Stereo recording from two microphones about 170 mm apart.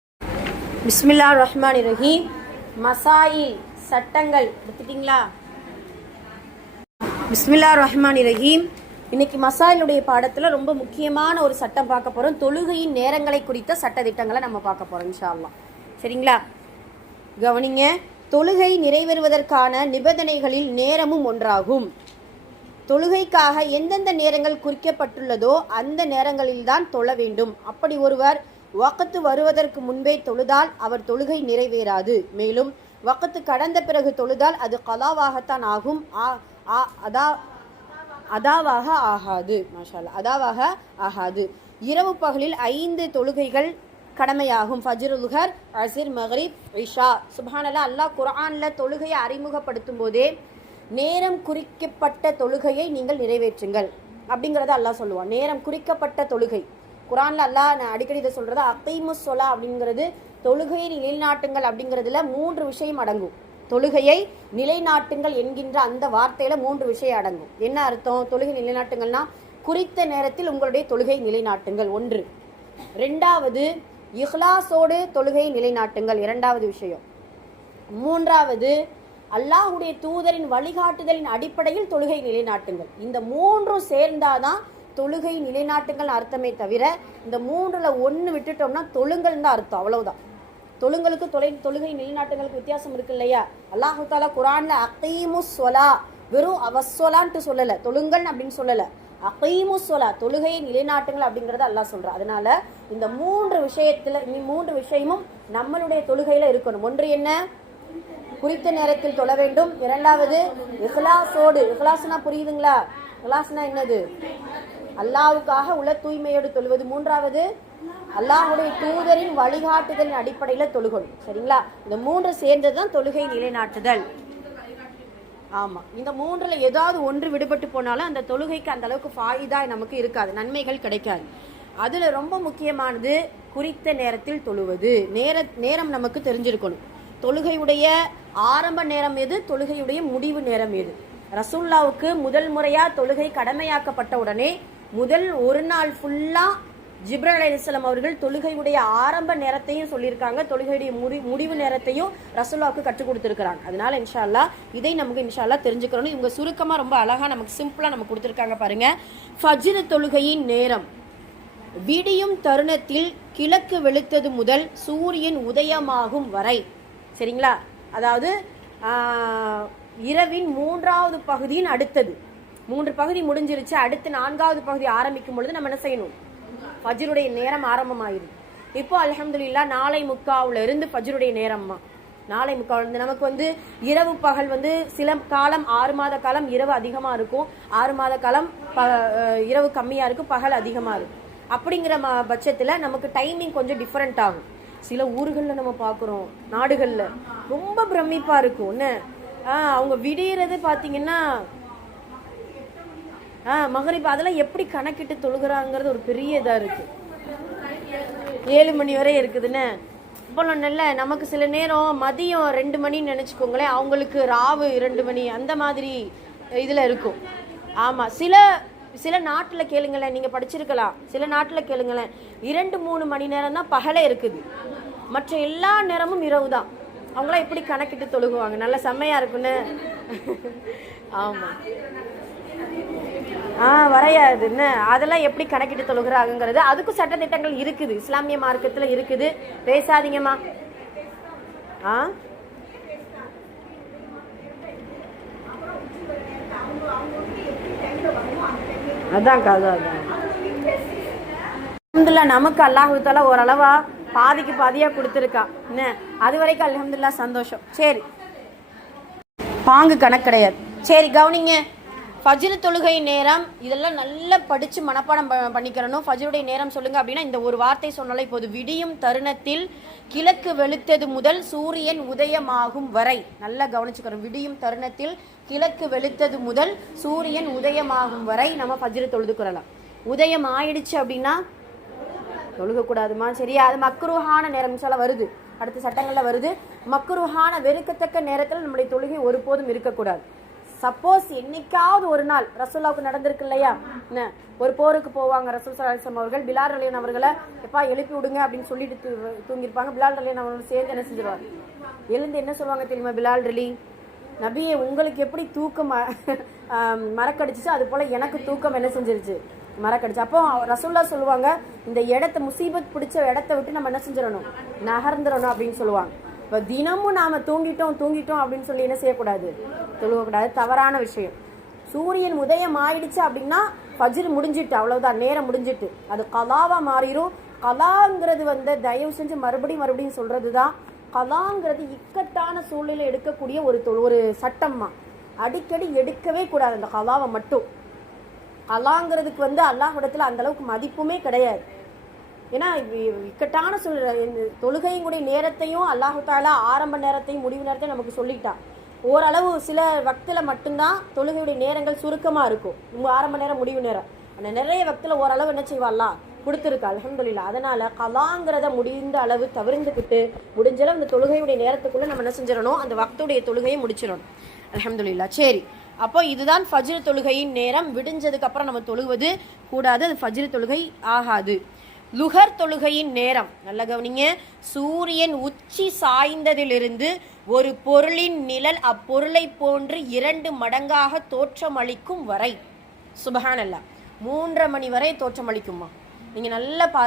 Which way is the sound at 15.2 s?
10° right (ahead or behind).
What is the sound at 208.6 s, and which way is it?
A woman's voice, 10° left (ahead or behind).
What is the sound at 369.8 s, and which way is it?
A woman's voice, 15° right (ahead or behind).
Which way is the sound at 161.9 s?
20° right (ahead or behind).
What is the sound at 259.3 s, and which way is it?
A woman's voice, 15° right (ahead or behind).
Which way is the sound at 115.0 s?
25° right (ahead or behind).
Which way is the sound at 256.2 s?
10° right (ahead or behind).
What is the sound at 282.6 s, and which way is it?
A man's voice, 15° left (ahead or behind).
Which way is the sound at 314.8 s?
10° right (ahead or behind).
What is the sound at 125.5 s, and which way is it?
A woman's voice, 20° right (ahead or behind).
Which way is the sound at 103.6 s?
10° right (ahead or behind).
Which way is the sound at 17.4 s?
15° right (ahead or behind).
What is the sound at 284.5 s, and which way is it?
A woman's voice, 15° right (ahead or behind).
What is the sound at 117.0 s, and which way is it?
A woman's voice, 25° right (ahead or behind).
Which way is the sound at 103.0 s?
30° right (ahead or behind).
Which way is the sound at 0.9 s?
10° right (ahead or behind).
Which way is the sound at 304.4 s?
10° right (ahead or behind).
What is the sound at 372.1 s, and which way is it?
A woman's voice, 35° right (ahead or behind).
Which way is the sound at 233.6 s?
25° left (ahead or behind).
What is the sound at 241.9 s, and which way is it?
A woman's voice, centre (ahead or behind).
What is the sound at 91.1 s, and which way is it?
A woman's voice, 25° right (ahead or behind).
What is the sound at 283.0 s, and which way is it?
A woman's voice, centre (ahead or behind).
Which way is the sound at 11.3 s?
15° right (ahead or behind).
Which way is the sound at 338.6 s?
20° right (ahead or behind).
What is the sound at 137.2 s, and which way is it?
A woman's voice, 20° right (ahead or behind).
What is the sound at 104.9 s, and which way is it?
A woman's voice, 25° right (ahead or behind).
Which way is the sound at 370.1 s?
5° right (ahead or behind).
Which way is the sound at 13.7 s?
Centre (ahead or behind).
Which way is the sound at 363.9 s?
35° right (ahead or behind).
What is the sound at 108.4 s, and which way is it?
A woman's voice, 25° right (ahead or behind).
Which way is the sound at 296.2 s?
10° right (ahead or behind).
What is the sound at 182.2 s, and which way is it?
A woman's voice, 10° right (ahead or behind).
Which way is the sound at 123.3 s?
10° right (ahead or behind).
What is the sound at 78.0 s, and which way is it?
A woman's voice, 20° right (ahead or behind).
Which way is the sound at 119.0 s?
25° right (ahead or behind).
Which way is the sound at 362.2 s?
15° right (ahead or behind).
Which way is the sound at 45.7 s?
30° right (ahead or behind).